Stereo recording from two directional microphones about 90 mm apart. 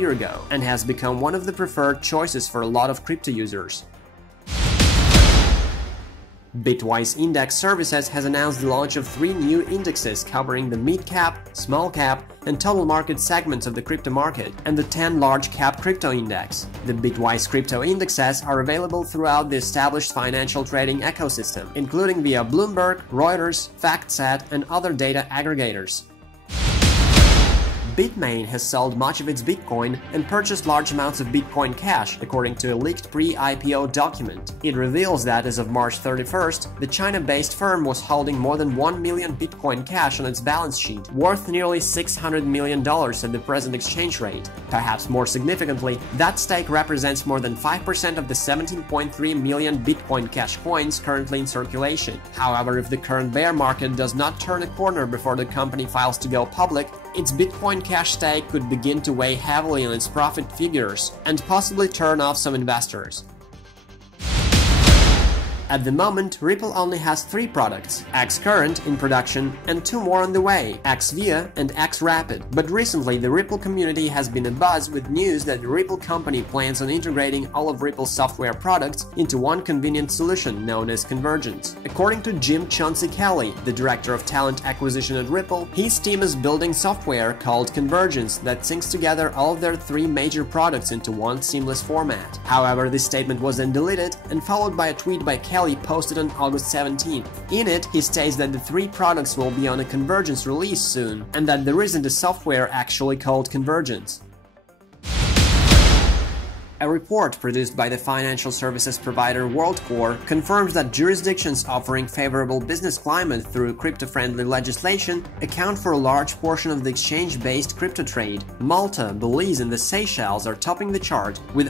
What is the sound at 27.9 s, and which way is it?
Speech, 35° left (ahead or behind).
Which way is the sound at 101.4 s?
45° left (ahead or behind).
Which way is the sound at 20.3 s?
35° left (ahead or behind).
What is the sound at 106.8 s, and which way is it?
Speech, 35° left (ahead or behind).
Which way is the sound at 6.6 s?
40° left (ahead or behind).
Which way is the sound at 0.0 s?
40° left (ahead or behind).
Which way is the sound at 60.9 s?
50° left (ahead or behind).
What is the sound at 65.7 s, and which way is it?
Speech, 45° left (ahead or behind).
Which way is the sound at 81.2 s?
40° left (ahead or behind).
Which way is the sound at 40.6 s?
30° left (ahead or behind).